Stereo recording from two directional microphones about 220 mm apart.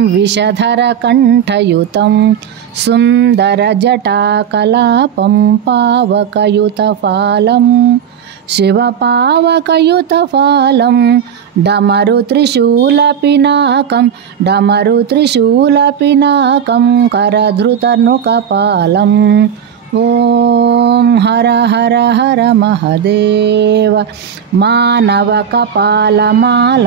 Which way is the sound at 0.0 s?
50° right (ahead or behind).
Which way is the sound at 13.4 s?
50° right (ahead or behind).